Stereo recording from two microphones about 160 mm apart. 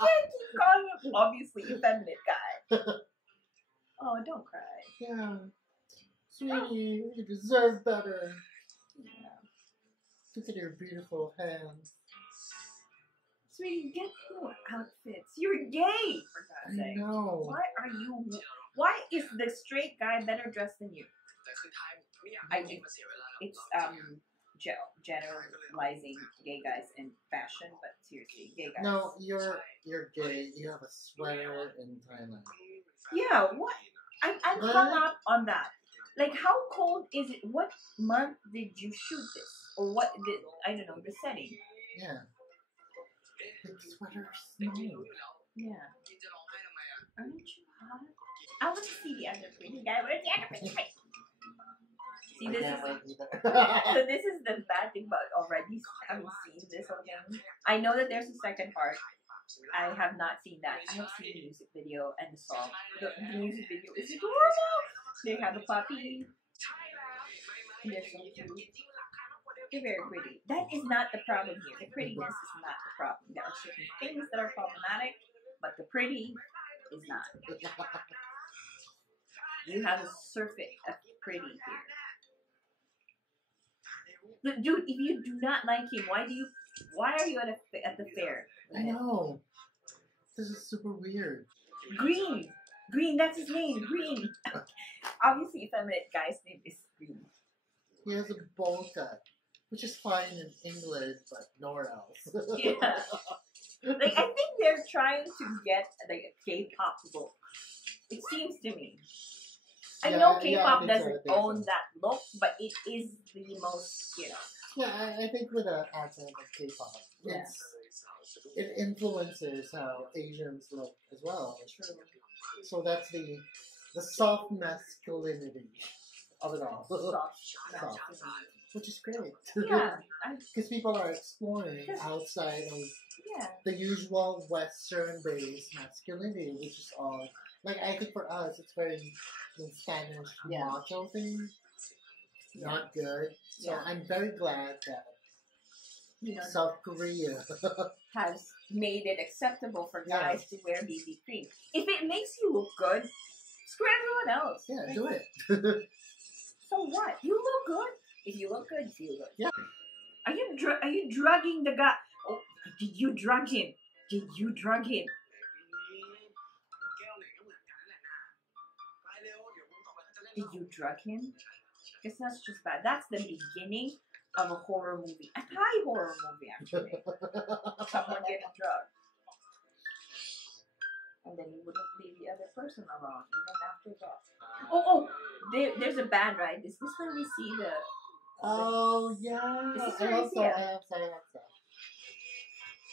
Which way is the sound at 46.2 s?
30° right (ahead or behind).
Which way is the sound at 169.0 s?
30° right (ahead or behind).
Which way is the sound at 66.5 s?
30° right (ahead or behind).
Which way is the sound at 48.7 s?
30° right (ahead or behind).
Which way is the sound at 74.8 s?
5° left (ahead or behind).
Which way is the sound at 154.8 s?
30° right (ahead or behind).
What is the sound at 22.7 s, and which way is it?
Speech, 30° right (ahead or behind).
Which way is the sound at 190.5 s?
20° right (ahead or behind).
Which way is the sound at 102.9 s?
30° right (ahead or behind).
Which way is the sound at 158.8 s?
30° right (ahead or behind).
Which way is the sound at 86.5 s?
30° right (ahead or behind).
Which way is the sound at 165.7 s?
30° right (ahead or behind).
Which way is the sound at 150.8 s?
30° right (ahead or behind).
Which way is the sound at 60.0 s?
5° left (ahead or behind).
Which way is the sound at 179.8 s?
30° right (ahead or behind).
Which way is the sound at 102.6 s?
5° left (ahead or behind).